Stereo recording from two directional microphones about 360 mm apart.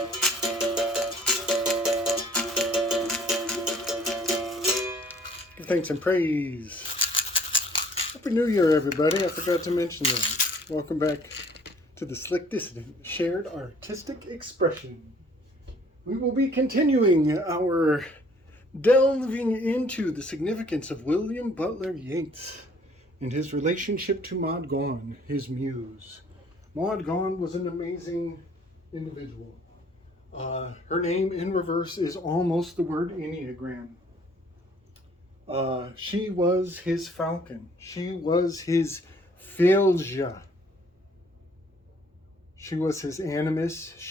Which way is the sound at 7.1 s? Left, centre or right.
Left.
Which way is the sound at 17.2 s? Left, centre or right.
Centre.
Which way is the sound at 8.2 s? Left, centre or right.
Centre.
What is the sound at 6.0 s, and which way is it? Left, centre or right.
Speech, centre.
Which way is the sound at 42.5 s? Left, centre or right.
Centre.